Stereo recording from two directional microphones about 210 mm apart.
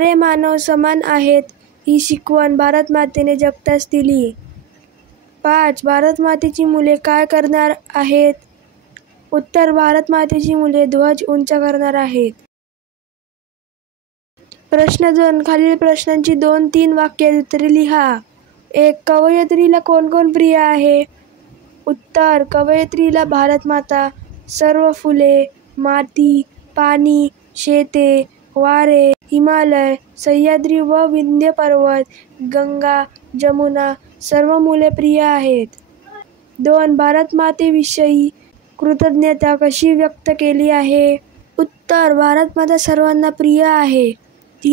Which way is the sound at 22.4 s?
40° right (ahead or behind).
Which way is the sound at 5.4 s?
45° right (ahead or behind).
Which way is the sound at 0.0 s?
45° right (ahead or behind).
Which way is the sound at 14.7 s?
50° right (ahead or behind).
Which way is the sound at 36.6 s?
40° right (ahead or behind).